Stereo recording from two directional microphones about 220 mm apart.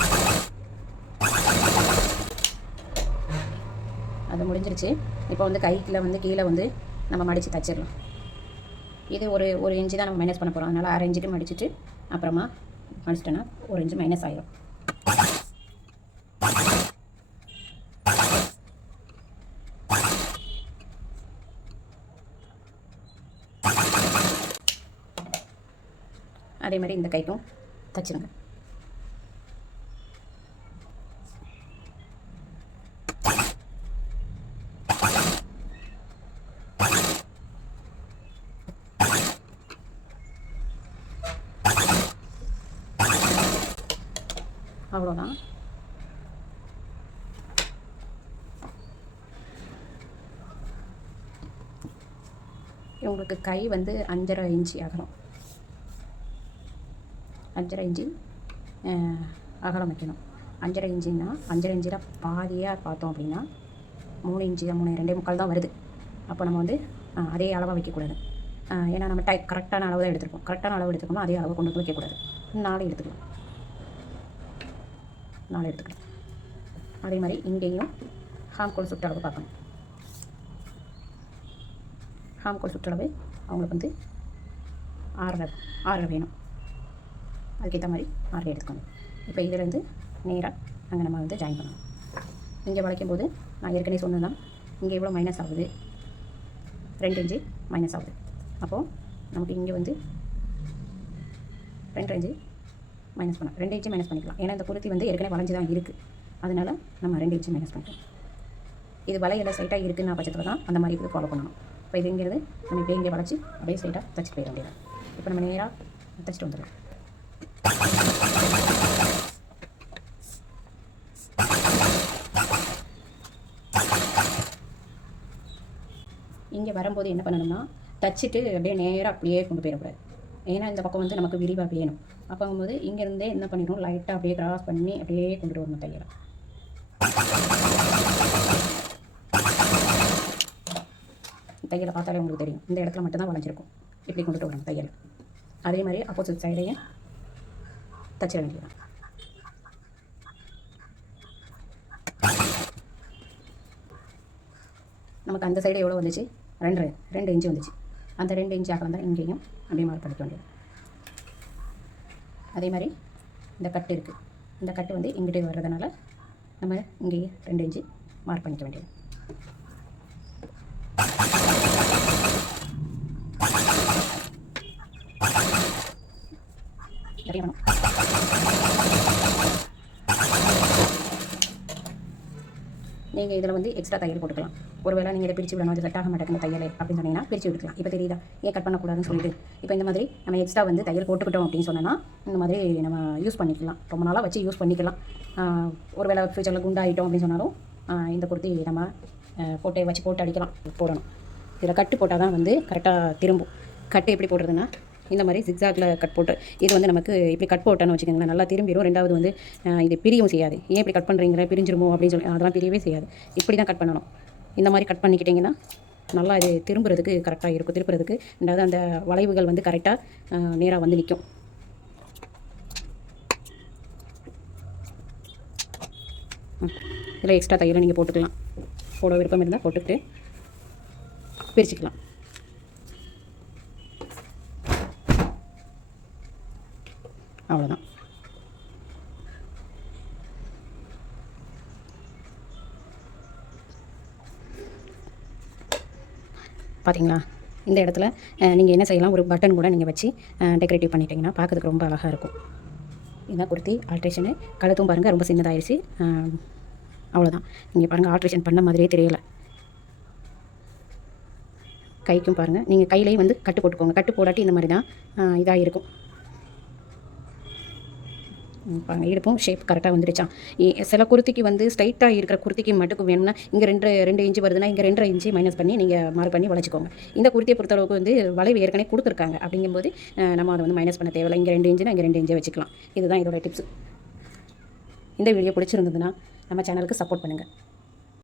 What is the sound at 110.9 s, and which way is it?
Speech, 10° left (ahead or behind).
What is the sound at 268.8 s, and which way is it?
Speech, 35° left (ahead or behind).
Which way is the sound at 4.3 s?
20° left (ahead or behind).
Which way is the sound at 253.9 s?
40° left (ahead or behind).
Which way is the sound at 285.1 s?
5° left (ahead or behind).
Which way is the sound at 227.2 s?
50° left (ahead or behind).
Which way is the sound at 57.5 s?
15° left (ahead or behind).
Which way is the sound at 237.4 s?
50° left (ahead or behind).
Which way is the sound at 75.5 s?
15° left (ahead or behind).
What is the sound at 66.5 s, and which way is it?
A woman's voice, 10° left (ahead or behind).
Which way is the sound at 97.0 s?
10° left (ahead or behind).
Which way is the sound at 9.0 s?
20° left (ahead or behind).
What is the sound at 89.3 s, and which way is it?
Speech, 15° left (ahead or behind).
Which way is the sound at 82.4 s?
10° left (ahead or behind).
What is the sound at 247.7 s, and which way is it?
A woman's voice, 30° left (ahead or behind).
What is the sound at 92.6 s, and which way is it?
Speech, 15° left (ahead or behind).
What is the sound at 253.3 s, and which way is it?
Speech, 20° left (ahead or behind).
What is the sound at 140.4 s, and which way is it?
Sewing machine, 20° left (ahead or behind).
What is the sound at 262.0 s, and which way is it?
A woman's voice, 50° left (ahead or behind).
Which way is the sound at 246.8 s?
45° left (ahead or behind).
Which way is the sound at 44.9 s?
15° left (ahead or behind).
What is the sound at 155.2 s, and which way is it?
A woman's voice, 15° left (ahead or behind).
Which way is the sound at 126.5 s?
20° left (ahead or behind).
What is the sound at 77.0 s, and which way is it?
A woman's voice, 15° left (ahead or behind).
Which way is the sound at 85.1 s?
10° left (ahead or behind).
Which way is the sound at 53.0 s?
15° left (ahead or behind).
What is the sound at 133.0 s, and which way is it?
A woman's voice, 20° left (ahead or behind).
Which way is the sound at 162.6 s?
15° left (ahead or behind).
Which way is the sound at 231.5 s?
35° left (ahead or behind).